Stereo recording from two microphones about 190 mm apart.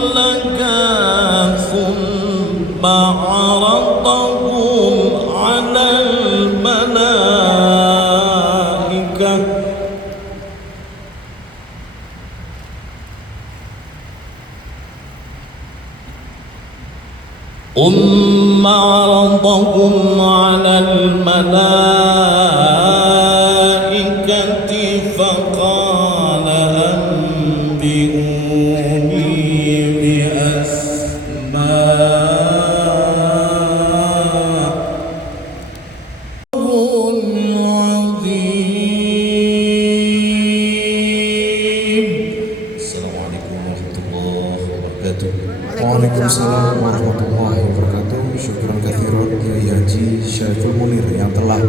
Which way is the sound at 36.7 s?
50° right (ahead or behind).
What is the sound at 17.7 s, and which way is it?
Mantra, 30° right (ahead or behind).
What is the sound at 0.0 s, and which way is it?
Music, 25° right (ahead or behind).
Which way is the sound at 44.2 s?
55° right (ahead or behind).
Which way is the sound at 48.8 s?
55° right (ahead or behind).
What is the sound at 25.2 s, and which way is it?
Mantra, 40° right (ahead or behind).